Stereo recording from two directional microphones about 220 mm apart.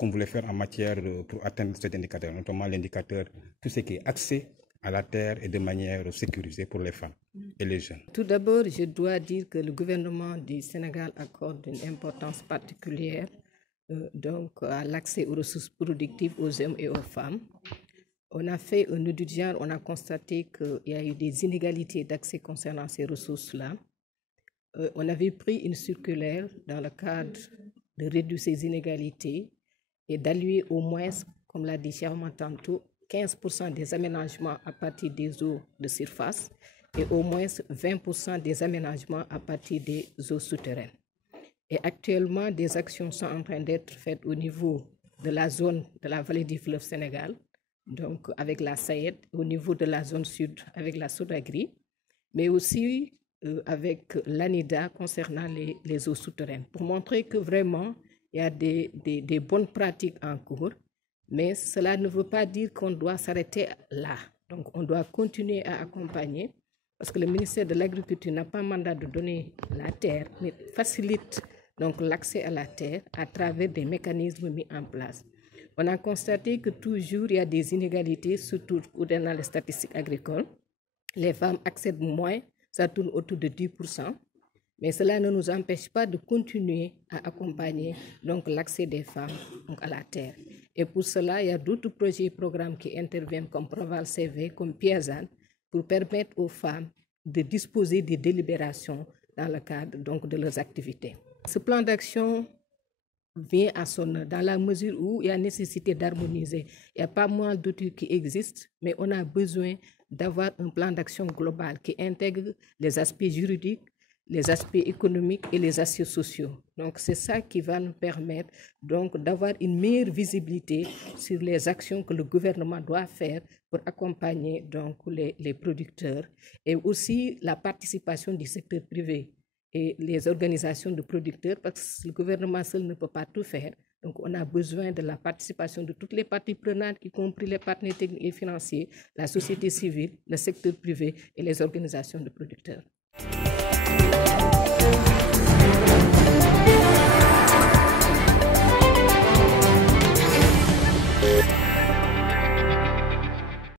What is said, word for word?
qu'on voulait faire en matière de, pour atteindre cet indicateur, notamment l'indicateur, tout ce qui est accès à la terre et de manière sécurisée pour les femmes et les jeunes. Tout d'abord, je dois dire que le gouvernement du Sénégal accorde une importance particulière euh, donc, à l'accès aux ressources productives aux hommes et aux femmes. On a fait un audit de genre, on a constaté qu'il y a eu des inégalités d'accès concernant ces ressources-là. Euh, on avait pris une circulaire dans le cadre de réduire ces inégalités et d'allouer au moins, comme l'a dit chèrement tantôt, quinze pour cent des aménagements à partir des eaux de surface et au moins vingt pour cent des aménagements à partir des eaux souterraines. Et actuellement, des actions sont en train d'être faites au niveau de la zone de la vallée du fleuve Sénégal, donc avec la S A E D, au niveau de la zone sud avec la Sodagri, mais aussi euh, avec l'ANIDA concernant les, les eaux souterraines, pour montrer que vraiment, il y a des, des, des bonnes pratiques en cours. Mais cela ne veut pas dire qu'on doit s'arrêter là. Donc, on doit continuer à accompagner parce que le ministère de l'Agriculture n'a pas mandat de donner la terre, mais facilite donc l'accès à la terre à travers des mécanismes mis en place. On a constaté que toujours il y a des inégalités, surtout dans les statistiques agricoles. Les femmes accèdent moins, ça tourne autour de dix pour cent. Mais cela ne nous empêche pas de continuer à accompagner donc l'accès des femmes donc, à la terre. Et pour cela, il y a d'autres projets et programmes qui interviennent comme Proval C V, comme Piazan, pour permettre aux femmes de disposer des délibérations dans le cadre donc, de leurs activités. Ce plan d'action vient à son heure dans la mesure où il y a nécessité d'harmoniser. Il y a pas mal d'outils qui existent, mais on a besoin d'avoir un plan d'action global qui intègre les aspects juridiques, les aspects économiques et les aspects sociaux. Donc, c'est ça qui va nous permettre donc d'avoir une meilleure visibilité sur les actions que le gouvernement doit faire pour accompagner donc les, les producteurs et aussi la participation du secteur privé et les organisations de producteurs parce que le gouvernement seul ne peut pas tout faire. Donc, on a besoin de la participation de toutes les parties prenantes, y compris les partenaires techniques et financiers, la société civile, le secteur privé et les organisations de producteurs.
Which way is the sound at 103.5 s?
45° left (ahead or behind).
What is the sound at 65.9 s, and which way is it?
Speech, 50° left (ahead or behind).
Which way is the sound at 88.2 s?
45° left (ahead or behind).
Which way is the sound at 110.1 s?
50° left (ahead or behind).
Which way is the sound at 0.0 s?
40° left (ahead or behind).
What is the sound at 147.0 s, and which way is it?
Music, centre (ahead or behind).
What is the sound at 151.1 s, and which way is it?
Music, centre (ahead or behind).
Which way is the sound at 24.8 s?
45° left (ahead or behind).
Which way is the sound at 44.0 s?
50° left (ahead or behind).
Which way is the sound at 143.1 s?
Centre (ahead or behind).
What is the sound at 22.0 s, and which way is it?
Speech, 50° left (ahead or behind).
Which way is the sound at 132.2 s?
45° left (ahead or behind).